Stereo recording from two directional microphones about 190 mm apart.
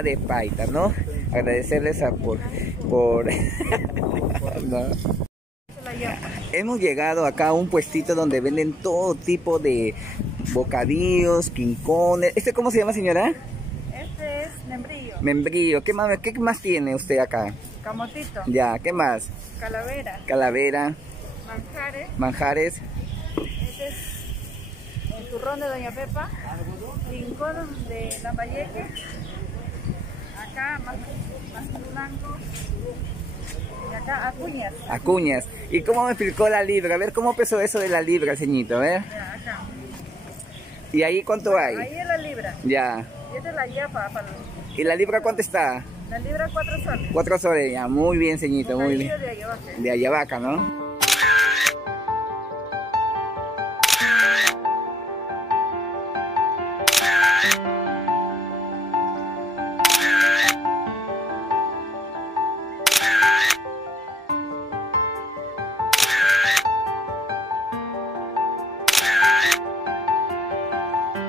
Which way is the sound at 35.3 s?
15° right (ahead or behind).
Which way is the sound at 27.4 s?
5° right (ahead or behind).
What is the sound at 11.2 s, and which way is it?
Speech, 5° left (ahead or behind).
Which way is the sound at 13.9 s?
10° right (ahead or behind).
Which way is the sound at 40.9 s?
15° right (ahead or behind).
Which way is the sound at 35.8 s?
Centre (ahead or behind).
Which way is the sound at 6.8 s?
15° right (ahead or behind).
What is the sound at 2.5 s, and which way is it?
Speech, 15° right (ahead or behind).